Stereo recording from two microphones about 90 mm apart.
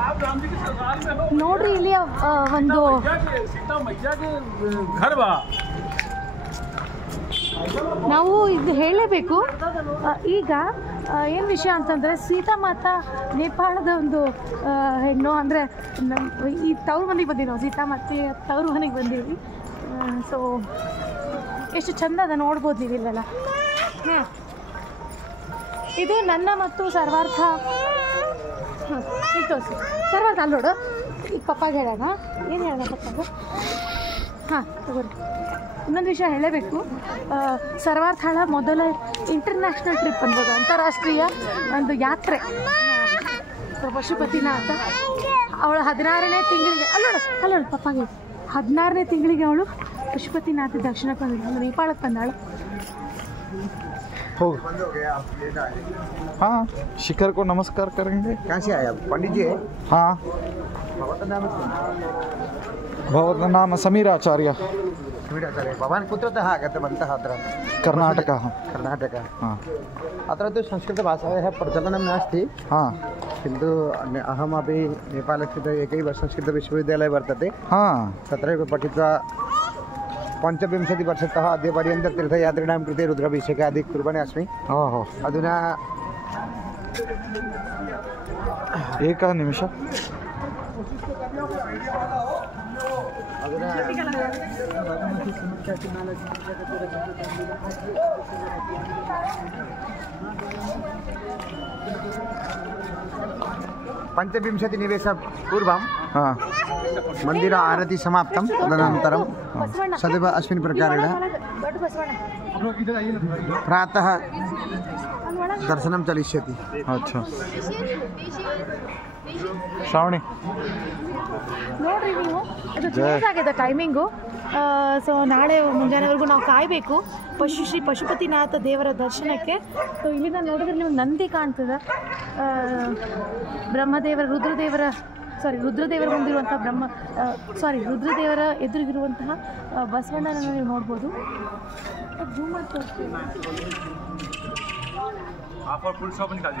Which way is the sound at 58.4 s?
35° left (ahead or behind).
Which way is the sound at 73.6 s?
15° left (ahead or behind).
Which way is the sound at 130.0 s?
70° right (ahead or behind).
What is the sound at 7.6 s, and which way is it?
Speech, 85° right.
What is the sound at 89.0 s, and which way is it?
Speech, 35° left (ahead or behind).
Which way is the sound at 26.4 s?
90° right.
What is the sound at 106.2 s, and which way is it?
Speech, 40° left (ahead or behind).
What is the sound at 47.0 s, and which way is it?
Speech, 50° left (ahead or behind).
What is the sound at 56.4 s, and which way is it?
Speech, 90° left.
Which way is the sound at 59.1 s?
20° left (ahead or behind).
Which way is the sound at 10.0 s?
10° right (ahead or behind).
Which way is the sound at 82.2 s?
10° left (ahead or behind).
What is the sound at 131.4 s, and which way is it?
Speech, 40° right (ahead or behind).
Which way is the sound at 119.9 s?
25° left (ahead or behind).